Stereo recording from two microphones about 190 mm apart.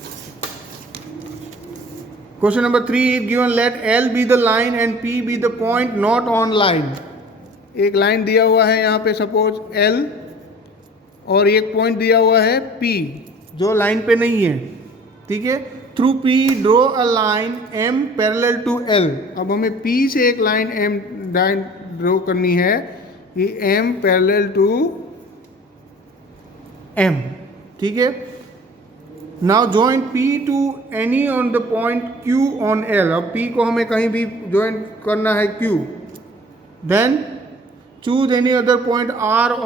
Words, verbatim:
Question number three is given, let L be the line and P be the point not on line. एक line दिया हुआ है यहाँ पे suppose L और एक पॉइंट दिया हुआ है P जो लाइन पे नहीं है, ठीक है. Through P draw a line M parallel to L. अब हमें P से एक लाइन M ड्रॉ करनी है, ये M पैरेलल टू M, ठीक है. Now joint P to any on the point Q on L. अब P को हमें कहीं भी ज्वाइन करना है Q. Then choose any other point R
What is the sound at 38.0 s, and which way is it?
A man's voice, 25° right (ahead or behind).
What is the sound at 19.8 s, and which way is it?
A woman's voice, 50° left (ahead or behind).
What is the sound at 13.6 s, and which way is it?
A man's voice, 15° left (ahead or behind).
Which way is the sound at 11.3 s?
55° left (ahead or behind).